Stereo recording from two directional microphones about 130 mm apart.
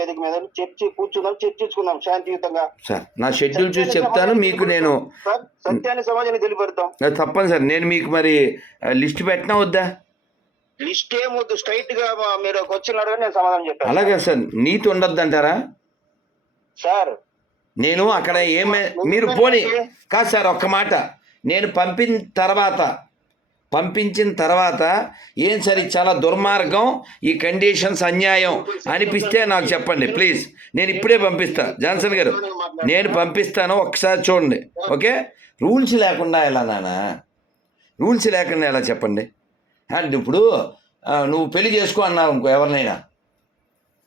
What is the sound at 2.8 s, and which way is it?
Speech, 15° left (ahead or behind).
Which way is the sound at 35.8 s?
35° left (ahead or behind).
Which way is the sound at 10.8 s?
90° right.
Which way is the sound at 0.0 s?
25° right (ahead or behind).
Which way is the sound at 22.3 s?
30° left (ahead or behind).